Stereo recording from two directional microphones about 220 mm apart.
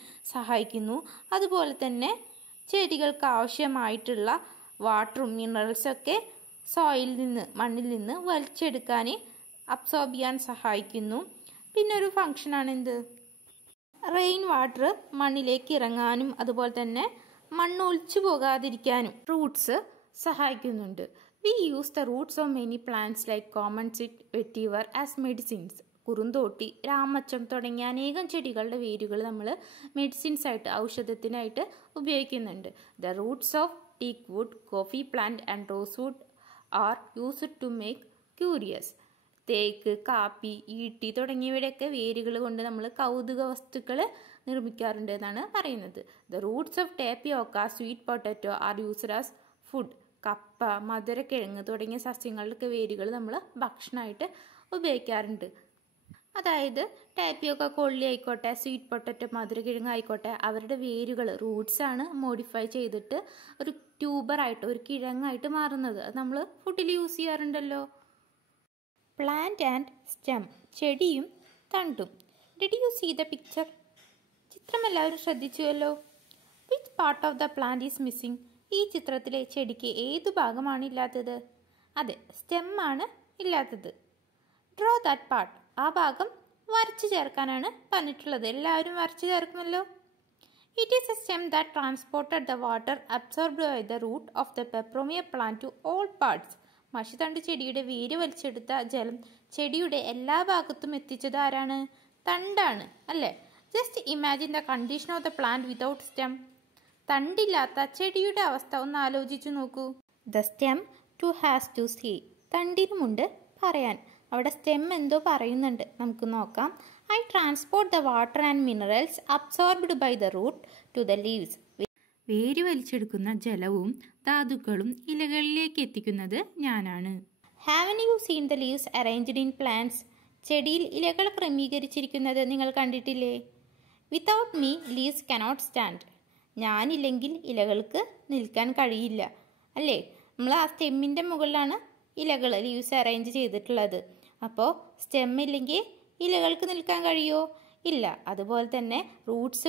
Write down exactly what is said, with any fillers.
സഹായിക്കുന്നു. അതുപോലെ തന്നെ ചെടികൾക്ക് ആവശ്യമായിട്ടുള്ള വാട്ടറും മിനറൽസൊക്കെ സോയിലിൽ നിന്ന് മണ്ണിൽ നിന്ന് വലിച്ചെടുക്കാൻ അബ്സോർബ് ചെയ്യാൻ സഹായിക്കുന്നു. പിന്നെ ഒരു ഫങ്ഷനാണ് എന്ത്, റെയിൻ വാട്ടർ മണ്ണിലേക്ക് ഇറങ്ങാനും അതുപോലെ തന്നെ മണ്ണ് ഒലിച്ചു പോകാതിരിക്കാനും റൂട്ട്സ് സഹായിക്കുന്നുണ്ട്. We use the Roots of many plants like common sit, vetiver as medicines. കുറുന്തോട്ടി, രാമച്ചം തുടങ്ങിയ അനേകം ചെടികളുടെ വേരുകൾ നമ്മൾ മെഡിസിൻസ് ആയിട്ട് ഔഷധത്തിനായിട്ട് ഉപയോഗിക്കുന്നുണ്ട്. The Roots of teak wood, coffee plant and rosewood are used to make curious. തേക്ക്, കാപ്പി, ഈട്ടി തുടങ്ങിയവയുടെയൊക്കെ വേരുകൾ കൊണ്ട് നമ്മൾ കൗതുക വസ്തുക്കൾ നിർമ്മിക്കാറുണ്ട് എന്നാണ് പറയുന്നത്. The Roots of ടേപ്പിയോക്ക, sweet potato are used as food. കപ്പ, മധുരക്കിഴങ്ങ് തുടങ്ങിയ സസ്യങ്ങളുടെയൊക്കെ വേരുകൾ നമ്മൾ ഭക്ഷണമായിട്ട് ഉപയോഗിക്കാറുണ്ട്. അതായത് ടാപ്പിയോക്ക കൊള്ളി ആയിക്കോട്ടെ, സ്വീറ്റ് പൊട്ടാറ്റോ, മധുരക്കിഴങ്ങ് ആയിക്കോട്ടെ, അവരുടെ വേരുകൾ റൂട്ട്സ് ആണ് മോഡിഫൈ ചെയ്തിട്ട് ഒരു ട്യൂബറായിട്ട് ഒരു കിഴങ്ങായിട്ട് മാറുന്നത്. അത് നമ്മൾ ഫുഡിൽ യൂസ് ചെയ്യാറുണ്ടല്ലോ. പ്ലാന്റ് ആൻഡ് സ്റ്റെം, ചെടിയും തണ്ടും. Did you see the picture? ചിത്രം എല്ലാവരും ശ്രദ്ധിച്ചുവല്ലോ. Which part of the plant is missing? ഈ ചിത്രത്തിലെ ചെടിക്ക് ഏതു ഭാഗമാണ് ഇല്ലാത്തത്? അതെ, സ്റ്റെം ആണ് ഇല്ലാത്തത്. Draw that part. ആ ഭാഗം വരച്ചു ചേർക്കാനാണ് പറഞ്ഞിട്ടുള്ളത്. എല്ലാവരും വരച്ചു ചേർക്കുമല്ലോ. It is A stem that transported the water absorbed by the root of the peperomia plant to all parts. മഷിത്തണ്ട് ചെടിയുടെ വേര് വലിച്ചെടുത്ത ജലം ചെടിയുടെ എല്ലാ ഭാഗത്തും എത്തിച്ചത് ആരാണ്? തണ്ടാണ് അല്ലേ? Just imagine the condition of the plant without stem. തണ്ടില്ലാത്ത ചെടിയുടെ അവസ്ഥ ഒന്ന് ആലോചിച്ചു നോക്കൂ. The stem to has to say. തണ്ടിനുമുണ്ട് പറയാൻ. അവിടെ സ്റ്റെം എന്തോ പറയുന്നുണ്ട്, നമുക്ക് നോക്കാം. I transport the water and minerals absorbed by the root two the leaves. വേര് വലിച്ചെടുക്കുന്ന ജലവും ധാതുക്കളും ഇലകളിലേക്ക് എത്തിക്കുന്നത് ഞാനാണ്. Haven you seen the leaves arranged in plants? ചെടിയിൽ ഇലകൾ ക്രമീകരിച്ചിരിക്കുന്നത് നിങ്ങൾ കണ്ടിട്ടില്ലേ? Without me leaves cannot stand. ഞാനില്ലെങ്കിൽ ഇലകൾക്ക് നിൽക്കാൻ കഴിയില്ല അല്ലേ? നമ്മൾ ആ സ്റ്റെമ്മിൻ്റെ മുകളിലാണ് ഇലകൾ ലീവ്സ് അറേഞ്ച് ചെയ്തിട്ടുള്ളത്. അപ്പോൾ സ്റ്റെം ഇല്ലെങ്കിൽ ഇലകൾക്ക് നിൽക്കാൻ കഴിയുമോ? ഇല്ല. അതുപോലെ തന്നെ റൂട്ട്സ്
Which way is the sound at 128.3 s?
25° right (ahead or behind).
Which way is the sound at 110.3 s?
30° right (ahead or behind).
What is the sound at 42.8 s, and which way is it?
A woman's voice, 25° right (ahead or behind).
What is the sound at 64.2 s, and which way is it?
A woman's voice, 25° right (ahead or behind).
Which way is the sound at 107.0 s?
20° right (ahead or behind).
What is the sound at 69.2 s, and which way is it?
A woman's voice, 30° right (ahead or behind).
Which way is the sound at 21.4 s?
25° right (ahead or behind).